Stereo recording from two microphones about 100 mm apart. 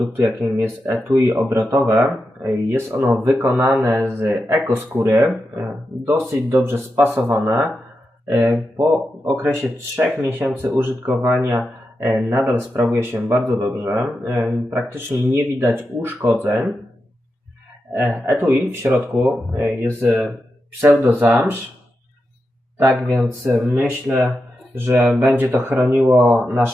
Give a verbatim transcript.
produktu, jakim jest etui obrotowe. Jest ono wykonane z ekoskóry, dosyć dobrze spasowane. Po okresie trzech miesięcy użytkowania nadal sprawuje się bardzo dobrze. Praktycznie nie widać uszkodzeń. Etui w środku jest pseudozamsz, tak więc myślę, że będzie to chroniło nasze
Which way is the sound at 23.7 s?
25° right (ahead or behind).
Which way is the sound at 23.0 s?
Centre (ahead or behind).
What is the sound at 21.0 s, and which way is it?
Speech, 20° right (ahead or behind).